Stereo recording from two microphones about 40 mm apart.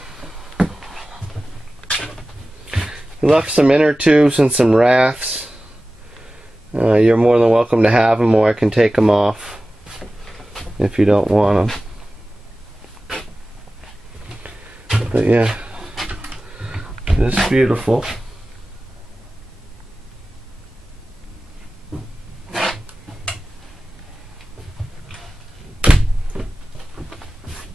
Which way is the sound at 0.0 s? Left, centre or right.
Centre.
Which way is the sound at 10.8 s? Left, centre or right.
Centre.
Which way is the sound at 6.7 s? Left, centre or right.
Right.